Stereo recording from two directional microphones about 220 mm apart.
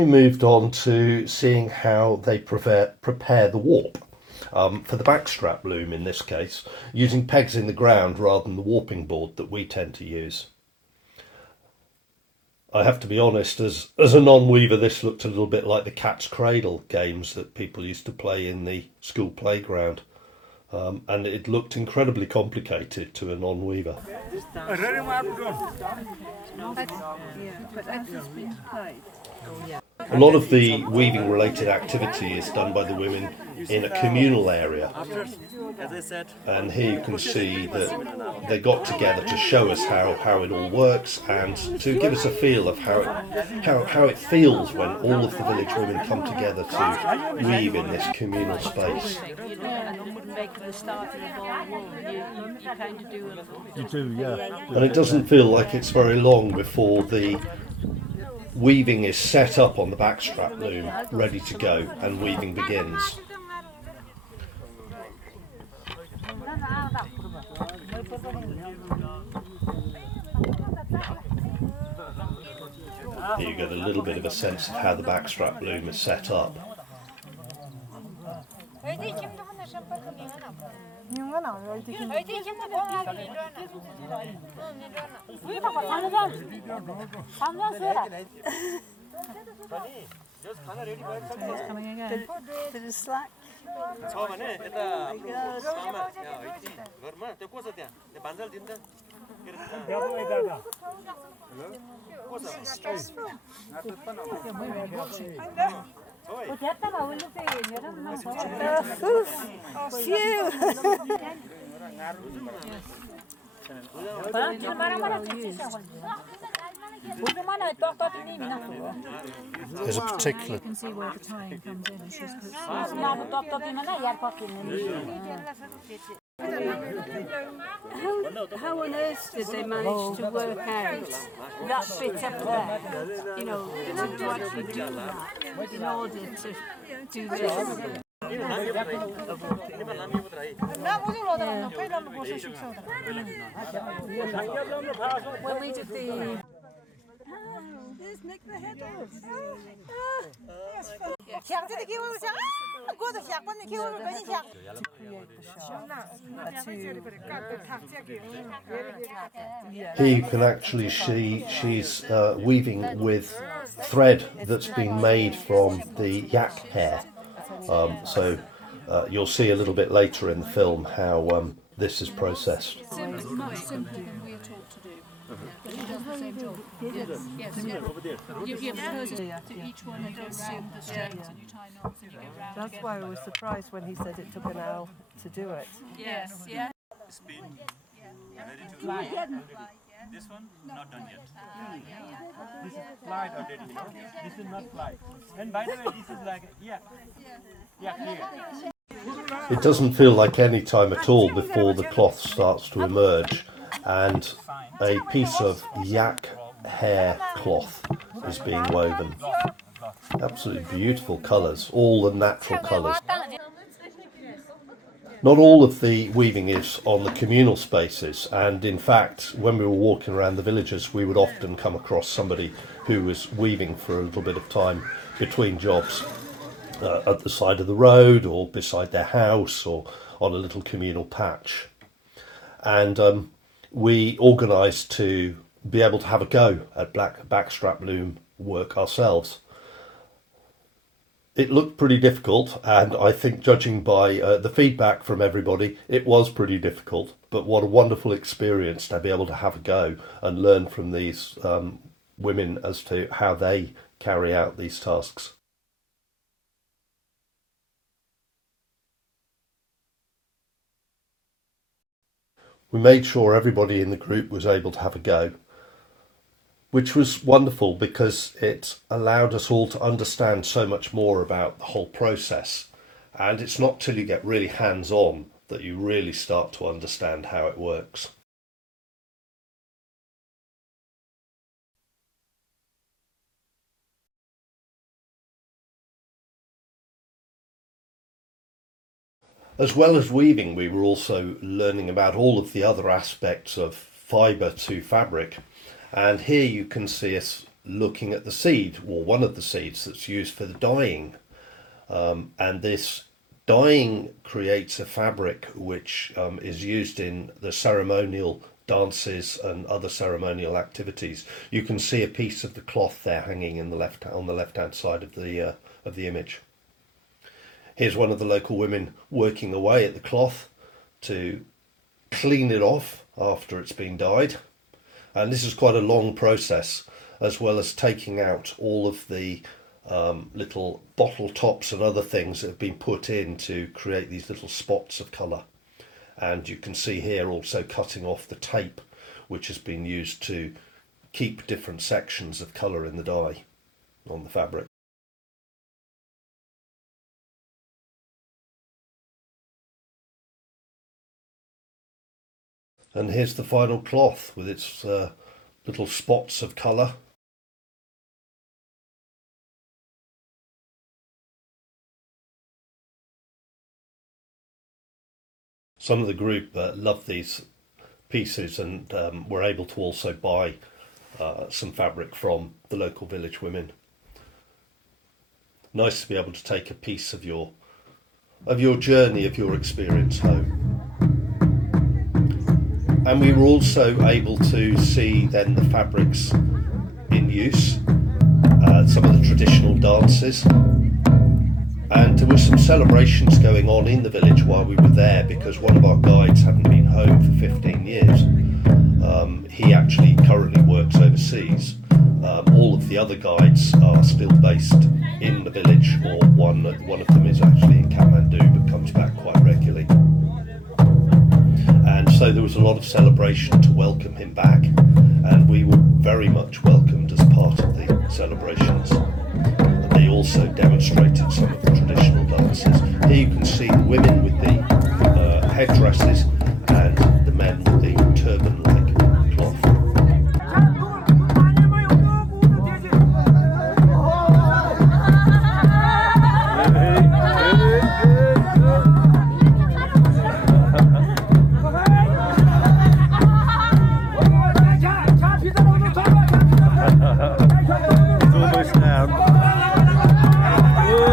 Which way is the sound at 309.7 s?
35° right (ahead or behind).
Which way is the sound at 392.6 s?
35° right (ahead or behind).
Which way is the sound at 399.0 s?
35° right (ahead or behind).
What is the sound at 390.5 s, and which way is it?
Speech, 20° right (ahead or behind).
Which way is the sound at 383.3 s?
35° right (ahead or behind).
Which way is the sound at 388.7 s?
35° right (ahead or behind).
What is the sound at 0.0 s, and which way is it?
Speech, 15° right (ahead or behind).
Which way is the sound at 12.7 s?
25° right (ahead or behind).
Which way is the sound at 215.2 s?
25° right (ahead or behind).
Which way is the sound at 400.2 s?
35° right (ahead or behind).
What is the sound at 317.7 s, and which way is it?
Speech, 35° right (ahead or behind).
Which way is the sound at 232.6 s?
25° right (ahead or behind).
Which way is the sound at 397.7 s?
35° right (ahead or behind).